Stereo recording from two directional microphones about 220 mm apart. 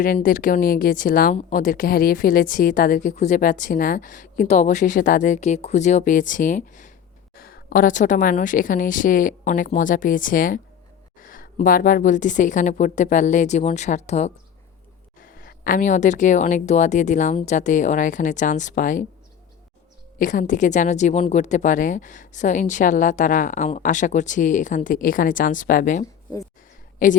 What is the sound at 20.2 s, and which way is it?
Speech, 35° left (ahead or behind).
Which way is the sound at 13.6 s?
30° left (ahead or behind).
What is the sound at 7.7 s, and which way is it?
Speech, 40° left (ahead or behind).